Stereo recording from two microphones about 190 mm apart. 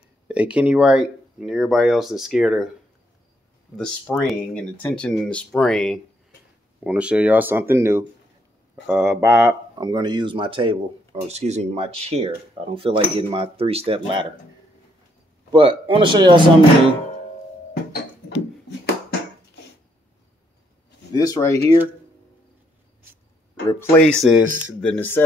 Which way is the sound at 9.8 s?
20° right (ahead or behind).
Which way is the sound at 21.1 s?
20° left (ahead or behind).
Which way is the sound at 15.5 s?
25° right (ahead or behind).